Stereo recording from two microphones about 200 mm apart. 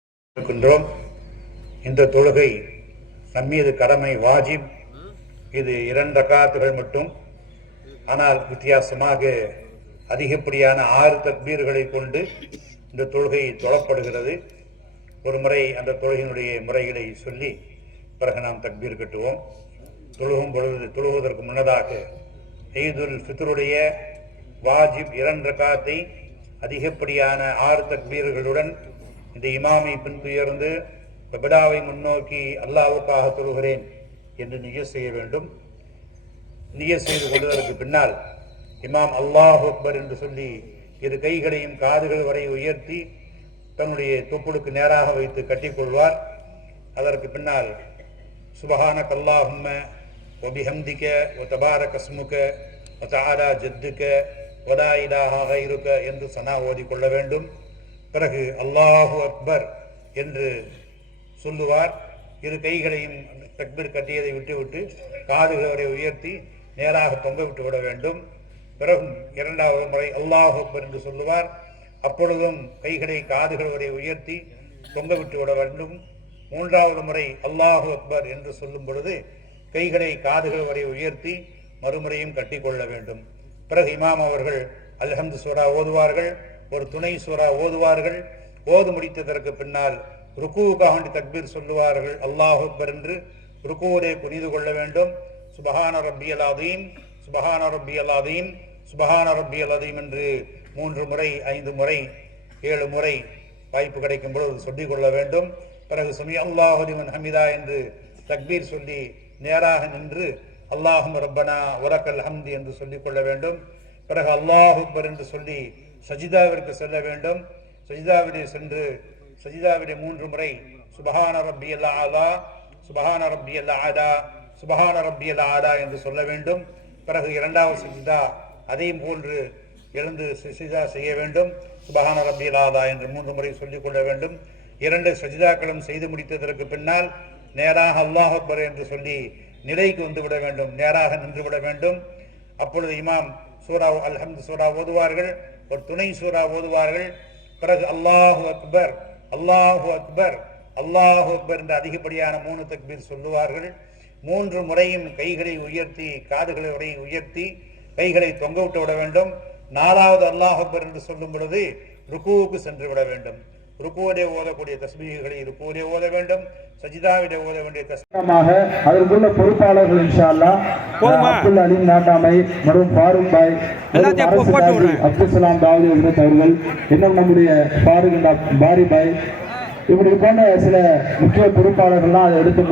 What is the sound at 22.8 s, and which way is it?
A man's voice, 50° right (ahead or behind).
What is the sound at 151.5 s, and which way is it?
Speech, 45° right (ahead or behind).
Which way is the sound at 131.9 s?
50° right (ahead or behind).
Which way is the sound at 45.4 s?
75° right (ahead or behind).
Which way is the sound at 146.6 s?
45° right (ahead or behind).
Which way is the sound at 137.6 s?
75° right (ahead or behind).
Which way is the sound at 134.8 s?
75° right (ahead or behind).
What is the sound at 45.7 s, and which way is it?
A man's voice, 75° right (ahead or behind).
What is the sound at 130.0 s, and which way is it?
A man's voice, 75° right (ahead or behind).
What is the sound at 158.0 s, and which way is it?
A man's voice, 75° right (ahead or behind).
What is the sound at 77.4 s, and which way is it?
A man's voice, 80° right.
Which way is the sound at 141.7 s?
75° right (ahead or behind).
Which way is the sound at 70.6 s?
50° right (ahead or behind).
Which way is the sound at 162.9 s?
75° right (ahead or behind).